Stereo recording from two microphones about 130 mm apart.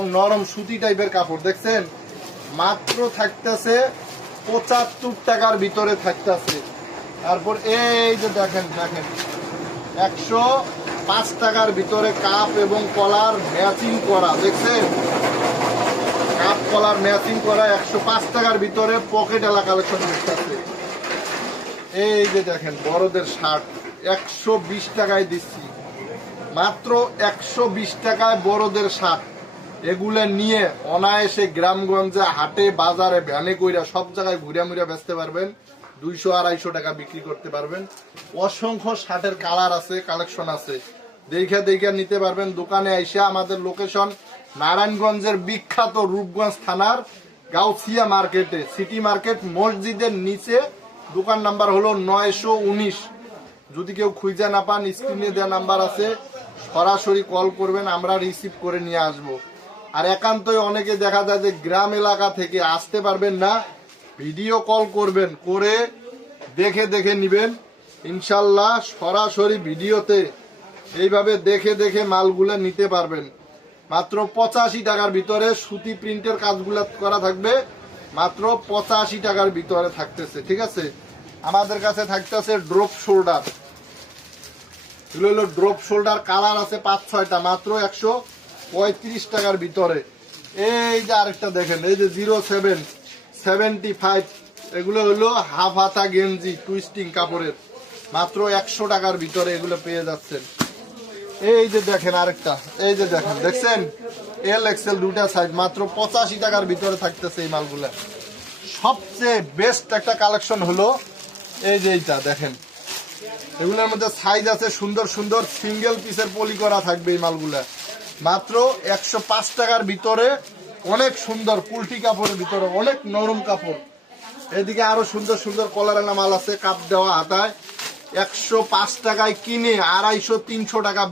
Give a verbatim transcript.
নরম সুতি টাইপের কাপড় দেখছেন, মাত্র থাকতেছে পঁচাত্তর টাকার ভিতরে থাকতেছে। তারপর এই যে দেখেন দেখেন একশো পাঁচ টাকার ভিতরে কাপ এবং কলার ম্যাচিং করা, দেখছেন কাপ কলার ম্যাচিং করা একশো পাঁচ টাকার ভিতরে পকেট এলা কালেকশন দেখতেছে। এই যে দেখেন বড়দের শার্ট একশো বিশ টাকায় দিচ্ছি, মাত্র একশো বিশ টাকায় বড়দের শার্ট। এগুলো নিয়ে অনায়াসে গ্রামগঞ্জে হাটে বাজারে ভ্যানে কইরা সব জায়গায় ঘুরে মুড়ে বেচতে পারবেন, দুইশো আড়াইশো টাকা বিক্রি করতে পারবেন। অসংখ্য শার্টের কালার আছে, কালেকশন আছে, দেখে দেখে নিতে পারবেন। দোকানে আইসা আমাদের লোকেশন নারায়ণগঞ্জের বিখ্যাত রূপগঞ্জ থানার গাউছিয়া মার্কেটে, সিটি মার্কেট মসজিদের নিচে, দোকান নাম্বার হলো নয়শো উনিশ। যদি কেউ খুঁজে না পান স্ক্রিনে দেওয়া নাম্বার আছে, সরাসরি কল করবেন, আমরা রিসিভ করে নিয়ে আসবো। আর একান্তই অনেকে দেখা যায় যে গ্রাম এলাকা থেকে আসতে পারবেন না, ভিডিও কল করবেন, করে দেখে দেখে নিবেন ইনশাল্লাহ। সরাসরি ভিডিওতে এইভাবে দেখে দেখে মালগুলো নিতে পারবেন। মাত্র পঁচাশি টাকার ভিতরে সুতি প্রিন্টের কাজগুলো করা থাকবে, মাত্র পঁচাশি টাকার ভিতরে থাকতেছে। ঠিক আছে, আমাদের কাছে থাকতেছে ড্রপ শোল্ডার, এগুলো হলো ড্রপ শোল্ডার, কালার আছে পাঁচ ছয়টা, মাত্র একশো পঁয়ত্রিশ টাকার ভিতরে। এই যে আরেকটা দেখেন, এই যে জিরো সেভেন সেভেন্টি ফাইভ, এগুলো হলো হাফ হাতা গেঞ্জি টুইস্টিং কাপড়ের, মাত্র একশো টাকার ভিতরে এগুলো পেয়ে যাচ্ছেন। এই যে দেখেন আরেকটা, এই যে দেখেন দেখছেন এল এক্সেল দুটা সাইজ, মাত্র পঁচাশি টাকার ভিতরে থাকতেছে এই মালগুলা। সবচেয়ে বেস্ট একটা কালেকশন হলো এই যে এইটা দেখেন, এগুলোর মধ্যে সাইজ আছে সুন্দর সুন্দর, সিঙ্গেল পিসের পলি করা থাকবে এই মালগুলা, মাত্র একশো পাঁচ টাকার ভিতরে। অনেক সুন্দর কুলটি কাপড়ের ভিতরে, অনেক নরম কাপড়। এদিকে আরো সুন্দর সুন্দর কলারানা মাল আছে, কাপ দেওয়া হাতায়, একশো পাঁচ টাকায় কিনে আড়াইশো তিনশো টাকা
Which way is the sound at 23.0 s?
10° left (ahead or behind).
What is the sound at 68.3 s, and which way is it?
Speech, 5° left (ahead or behind).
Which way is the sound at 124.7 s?
10° left (ahead or behind).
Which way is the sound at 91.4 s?
25° left (ahead or behind).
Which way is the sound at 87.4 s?
15° left (ahead or behind).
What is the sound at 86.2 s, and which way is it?
Speech, 15° left (ahead or behind).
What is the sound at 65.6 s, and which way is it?
Speech, 5° right (ahead or behind).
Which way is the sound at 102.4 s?
35° left (ahead or behind).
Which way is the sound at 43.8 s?
15° left (ahead or behind).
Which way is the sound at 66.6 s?
20° left (ahead or behind).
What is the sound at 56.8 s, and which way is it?
A man's voice, 10° left (ahead or behind).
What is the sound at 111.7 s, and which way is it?
Speech, 55° left (ahead or behind).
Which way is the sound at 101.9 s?
20° left (ahead or behind).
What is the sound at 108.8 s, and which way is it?
Speech, centre (ahead or behind).